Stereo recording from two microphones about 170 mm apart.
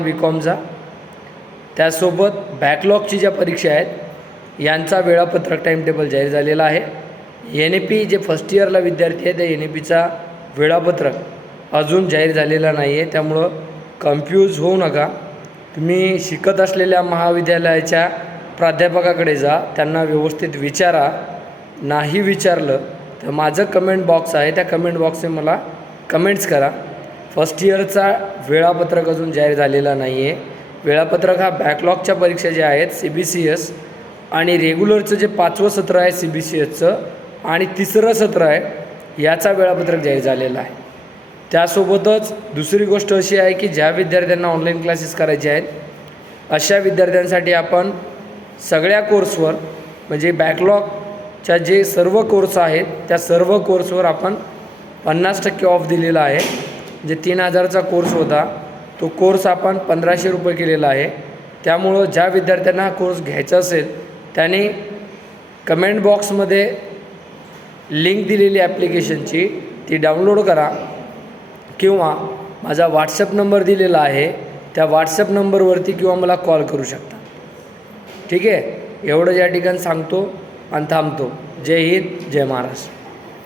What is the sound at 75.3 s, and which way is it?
Speech, 20° right (ahead or behind).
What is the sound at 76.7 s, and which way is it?
A man's voice, 15° left (ahead or behind).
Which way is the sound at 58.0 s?
15° left (ahead or behind).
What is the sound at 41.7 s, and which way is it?
Speech, 10° left (ahead or behind).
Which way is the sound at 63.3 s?
10° left (ahead or behind).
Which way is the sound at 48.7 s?
10° left (ahead or behind).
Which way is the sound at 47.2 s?
10° left (ahead or behind).